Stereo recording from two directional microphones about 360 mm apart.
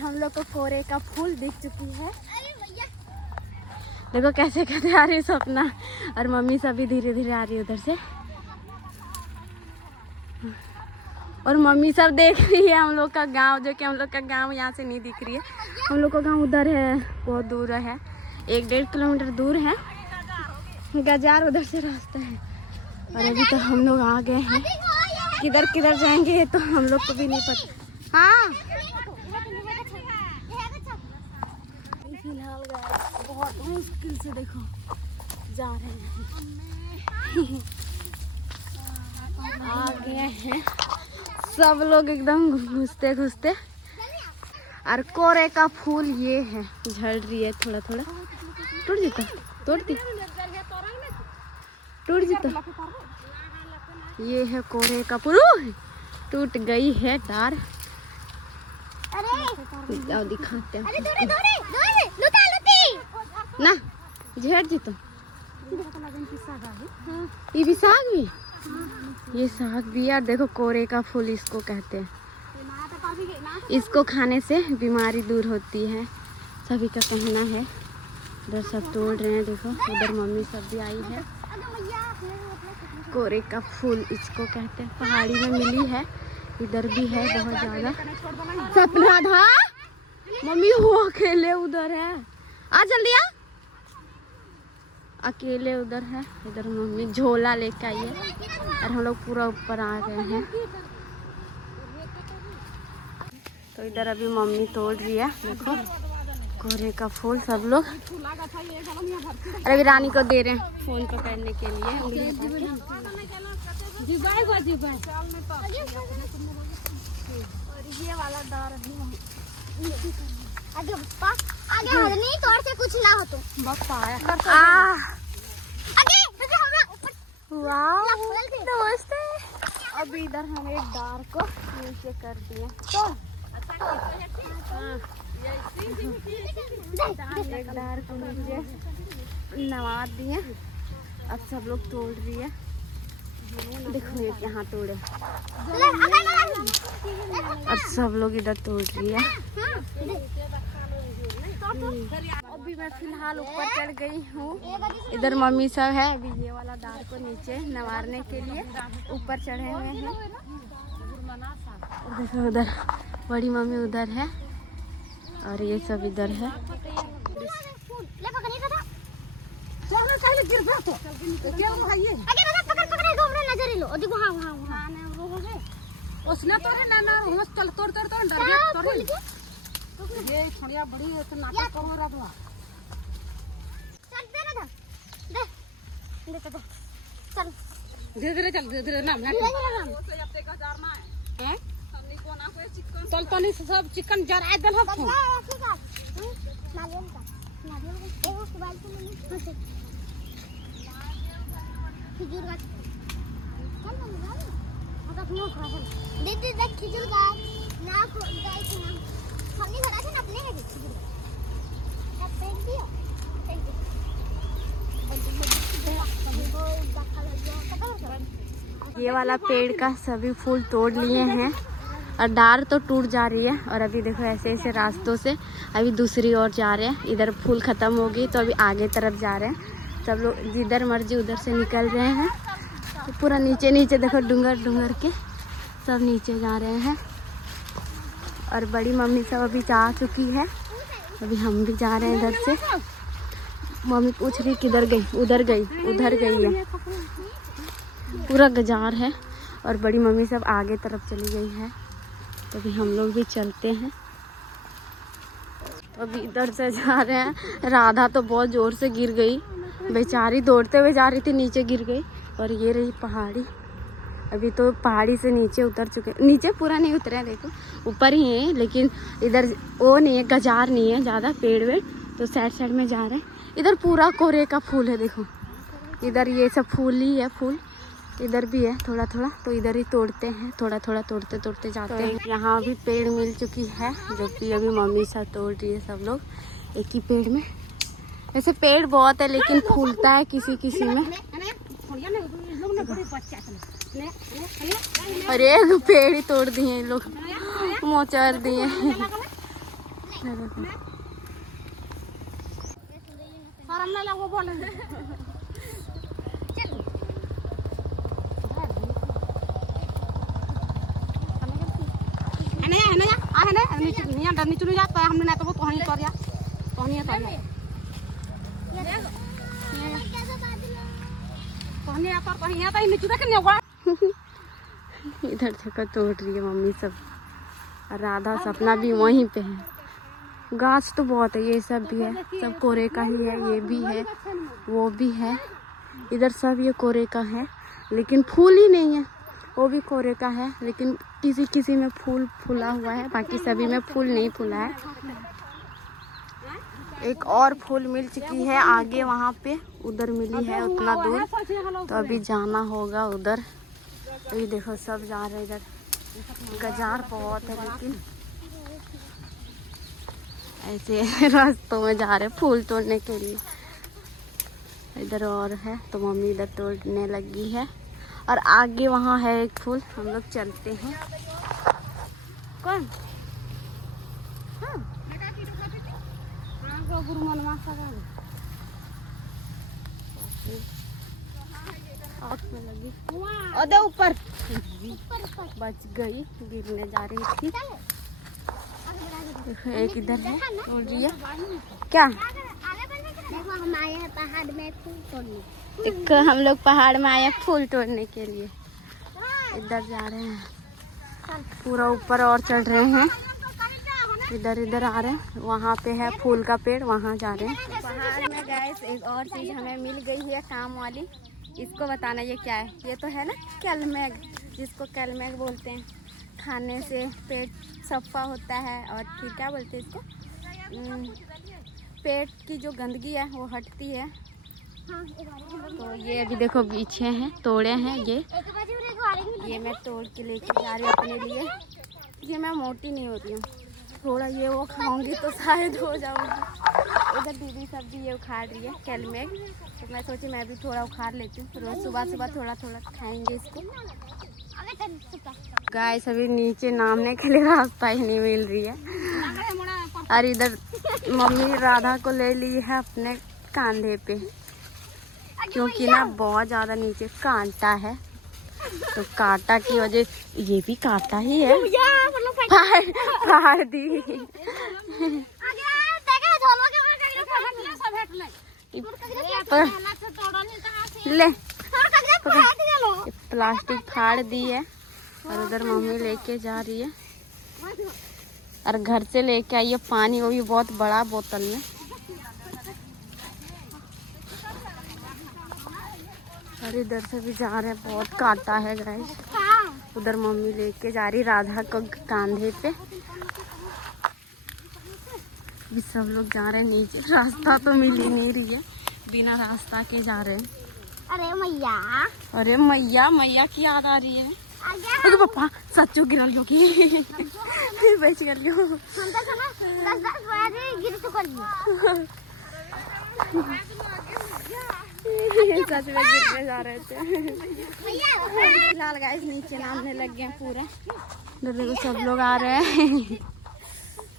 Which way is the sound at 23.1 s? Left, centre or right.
Left.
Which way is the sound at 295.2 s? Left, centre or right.
Centre.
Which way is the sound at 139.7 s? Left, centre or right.
Centre.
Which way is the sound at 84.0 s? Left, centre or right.
Right.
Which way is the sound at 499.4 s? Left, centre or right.
Left.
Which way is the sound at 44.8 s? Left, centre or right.
Centre.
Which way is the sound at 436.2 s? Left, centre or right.
Right.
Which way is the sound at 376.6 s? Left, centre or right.
Right.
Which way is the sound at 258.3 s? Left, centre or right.
Centre.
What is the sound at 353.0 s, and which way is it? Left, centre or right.
Speech, centre.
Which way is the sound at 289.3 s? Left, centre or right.
Centre.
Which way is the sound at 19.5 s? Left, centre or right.
Left.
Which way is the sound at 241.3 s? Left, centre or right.
Centre.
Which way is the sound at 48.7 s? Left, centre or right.
Centre.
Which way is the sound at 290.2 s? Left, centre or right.
Right.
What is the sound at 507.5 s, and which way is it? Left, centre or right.
Speech, centre.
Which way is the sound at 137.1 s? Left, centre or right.
Centre.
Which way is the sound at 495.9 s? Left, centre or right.
Left.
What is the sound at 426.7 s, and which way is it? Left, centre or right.
Speech, centre.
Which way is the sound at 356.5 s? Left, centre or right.
Centre.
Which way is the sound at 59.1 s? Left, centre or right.
Centre.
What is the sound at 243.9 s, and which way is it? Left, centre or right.
Speech, centre.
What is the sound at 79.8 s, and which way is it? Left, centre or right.
Speech, centre.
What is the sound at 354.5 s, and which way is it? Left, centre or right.
Speech, centre.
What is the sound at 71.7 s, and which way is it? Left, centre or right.
Speech, centre.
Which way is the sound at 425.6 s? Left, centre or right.
Centre.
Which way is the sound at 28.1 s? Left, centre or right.
Left.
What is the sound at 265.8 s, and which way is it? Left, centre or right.
Speech, centre.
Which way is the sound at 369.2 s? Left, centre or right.
Centre.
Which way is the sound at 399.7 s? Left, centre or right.
Centre.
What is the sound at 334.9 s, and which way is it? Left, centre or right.
Speech, centre.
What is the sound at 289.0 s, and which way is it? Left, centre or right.
Speech, centre.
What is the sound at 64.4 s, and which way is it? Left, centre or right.
Speech, centre.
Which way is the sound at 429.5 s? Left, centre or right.
Centre.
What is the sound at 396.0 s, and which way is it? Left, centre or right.
Speech, centre.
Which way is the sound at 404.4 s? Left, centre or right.
Centre.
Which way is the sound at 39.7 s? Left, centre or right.
Centre.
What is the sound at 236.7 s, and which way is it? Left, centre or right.
Speech, centre.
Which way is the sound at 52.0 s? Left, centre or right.
Left.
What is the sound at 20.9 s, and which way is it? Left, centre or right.
Speech, centre.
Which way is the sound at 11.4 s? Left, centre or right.
Centre.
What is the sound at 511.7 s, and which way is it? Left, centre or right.
A woman's voice, centre.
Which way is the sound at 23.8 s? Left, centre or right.
Centre.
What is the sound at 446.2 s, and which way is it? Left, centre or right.
Speech, centre.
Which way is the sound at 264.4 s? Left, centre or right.
Centre.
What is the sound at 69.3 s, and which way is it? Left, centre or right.
Speech, centre.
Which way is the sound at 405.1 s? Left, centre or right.
Centre.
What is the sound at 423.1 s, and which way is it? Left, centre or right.
Speech, centre.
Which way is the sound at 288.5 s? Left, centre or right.
Centre.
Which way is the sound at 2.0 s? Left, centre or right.
Centre.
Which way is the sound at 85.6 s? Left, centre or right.
Centre.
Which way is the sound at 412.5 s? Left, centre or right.
Centre.